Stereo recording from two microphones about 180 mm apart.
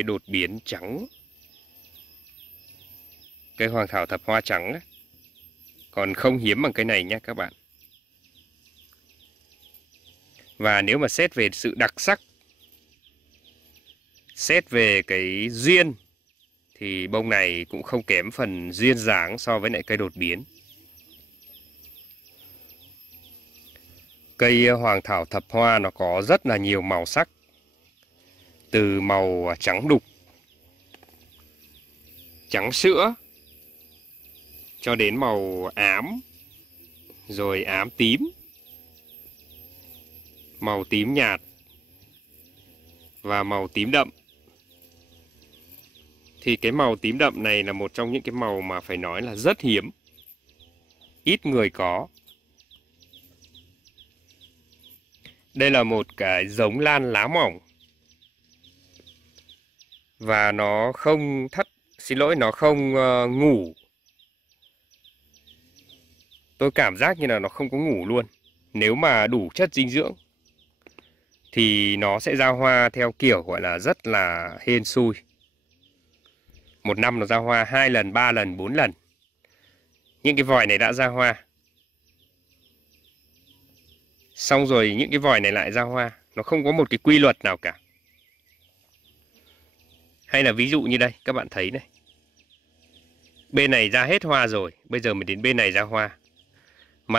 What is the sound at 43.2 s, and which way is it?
Speech, centre (ahead or behind).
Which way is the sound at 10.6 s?
5° left (ahead or behind).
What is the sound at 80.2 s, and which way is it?
Speech, 10° left (ahead or behind).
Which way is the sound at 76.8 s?
5° left (ahead or behind).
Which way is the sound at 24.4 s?
15° left (ahead or behind).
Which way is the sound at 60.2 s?
Centre (ahead or behind).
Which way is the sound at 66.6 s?
5° left (ahead or behind).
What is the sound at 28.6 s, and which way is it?
Speech, 15° left (ahead or behind).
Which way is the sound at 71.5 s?
5° left (ahead or behind).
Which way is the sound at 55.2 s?
5° left (ahead or behind).